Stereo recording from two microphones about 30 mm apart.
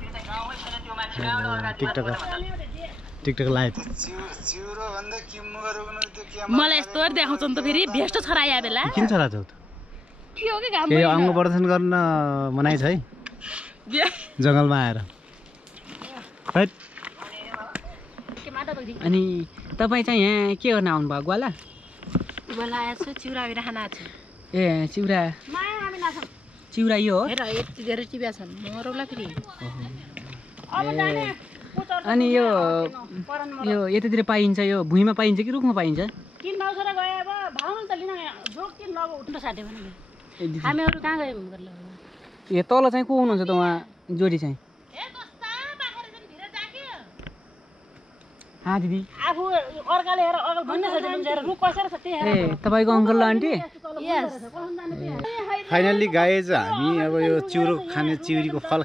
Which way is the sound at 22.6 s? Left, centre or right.
Right.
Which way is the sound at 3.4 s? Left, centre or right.
Right.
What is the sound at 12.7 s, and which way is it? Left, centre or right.
Speech, right.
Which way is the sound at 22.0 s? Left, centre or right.
Right.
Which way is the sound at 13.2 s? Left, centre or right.
Right.